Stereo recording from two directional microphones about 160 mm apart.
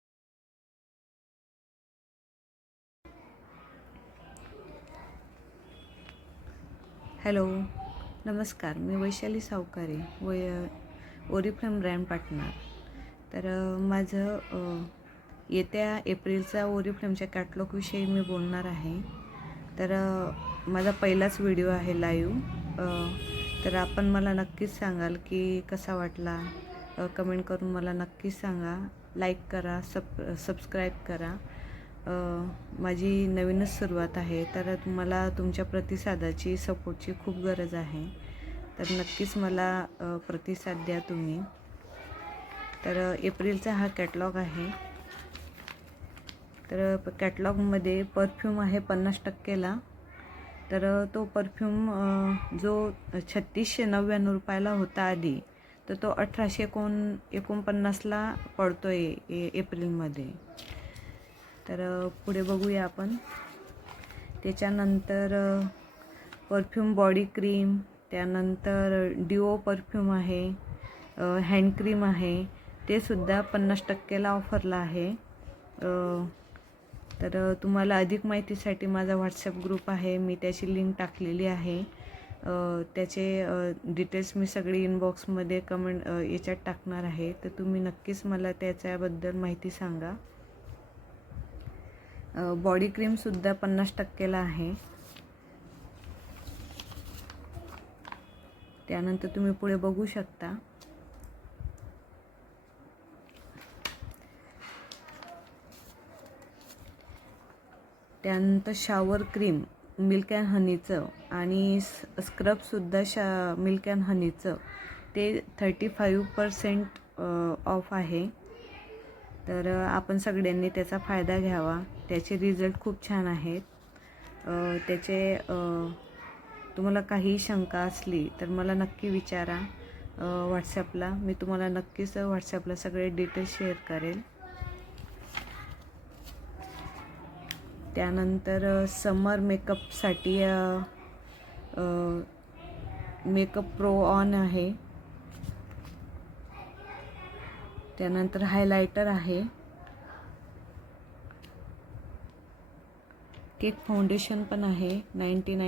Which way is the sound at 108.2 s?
20° right (ahead or behind).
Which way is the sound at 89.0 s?
5° right (ahead or behind).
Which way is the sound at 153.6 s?
45° right (ahead or behind).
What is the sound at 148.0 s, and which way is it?
Speech, 25° right (ahead or behind).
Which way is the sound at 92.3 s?
20° right (ahead or behind).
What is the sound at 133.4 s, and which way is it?
Speech, 10° right (ahead or behind).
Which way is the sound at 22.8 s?
Centre (ahead or behind).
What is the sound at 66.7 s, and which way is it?
Speech, 15° right (ahead or behind).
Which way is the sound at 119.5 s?
10° right (ahead or behind).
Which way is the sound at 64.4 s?
15° right (ahead or behind).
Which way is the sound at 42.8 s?
Centre (ahead or behind).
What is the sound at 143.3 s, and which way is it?
Speech, 25° right (ahead or behind).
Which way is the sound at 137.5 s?
20° right (ahead or behind).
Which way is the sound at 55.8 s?
5° right (ahead or behind).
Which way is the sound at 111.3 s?
15° right (ahead or behind).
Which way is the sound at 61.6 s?
5° right (ahead or behind).